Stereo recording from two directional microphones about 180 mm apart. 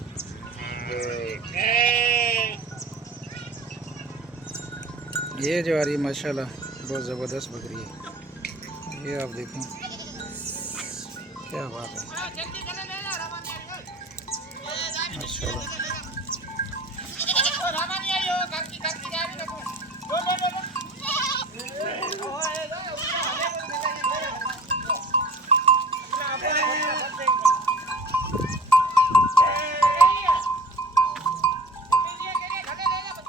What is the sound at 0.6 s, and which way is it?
Sheep, 60° left (ahead or behind).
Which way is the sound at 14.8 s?
40° left (ahead or behind).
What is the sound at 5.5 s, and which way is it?
Speech, centre (ahead or behind).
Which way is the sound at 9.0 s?
5° right (ahead or behind).